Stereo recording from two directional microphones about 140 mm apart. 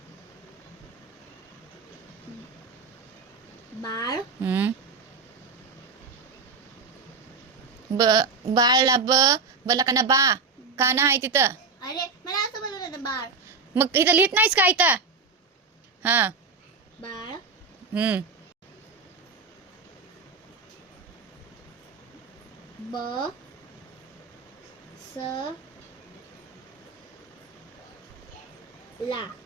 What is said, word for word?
बाळ ब बाळला ब बला का ना बा का ना आहे तिथं. अरे मला असं बोलवलं ना बाळ. मग इथं लिहित नाहीस का इथं. हा बाळ हम्म ब स ला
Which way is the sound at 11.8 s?
25° left (ahead or behind).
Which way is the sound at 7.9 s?
30° right (ahead or behind).